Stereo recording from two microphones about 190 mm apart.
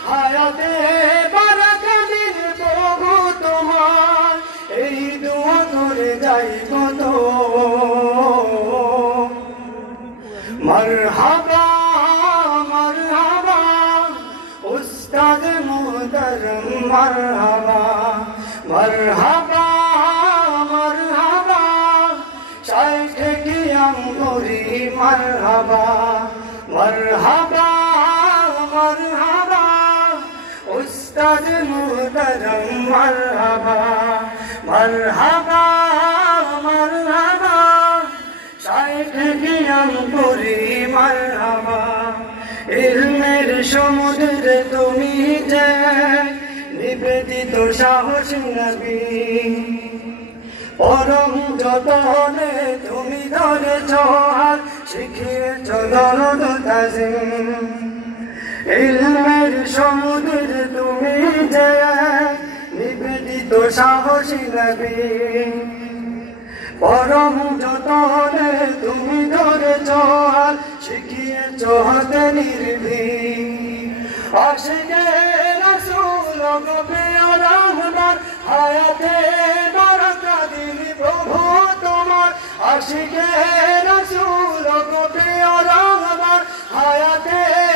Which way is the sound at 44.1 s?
70° right (ahead or behind).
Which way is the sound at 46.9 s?
45° right (ahead or behind).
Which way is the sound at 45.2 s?
60° right (ahead or behind).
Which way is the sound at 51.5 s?
25° right (ahead or behind).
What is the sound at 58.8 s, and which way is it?
Music, 5° left (ahead or behind).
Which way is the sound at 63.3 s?
20° left (ahead or behind).